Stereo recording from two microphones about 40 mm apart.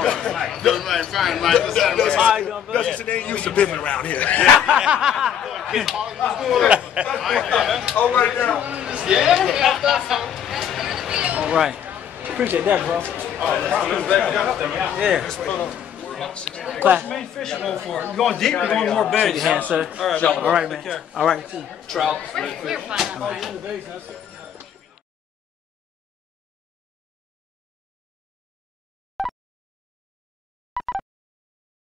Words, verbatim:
Right, right, fine, right. That's just they ain't used to pimping around here. All right now. Yeah. All right. Appreciate that, bro. Yeah. Class. Main fish you going for? You going deep or going more bait? Shake your hand, sir. All right, all right, man. All right, too. Trout. We're fine.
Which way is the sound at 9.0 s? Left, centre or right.
Centre.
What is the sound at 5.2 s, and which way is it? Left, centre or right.
Speech, centre.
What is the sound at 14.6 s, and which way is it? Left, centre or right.
A man's voice, centre.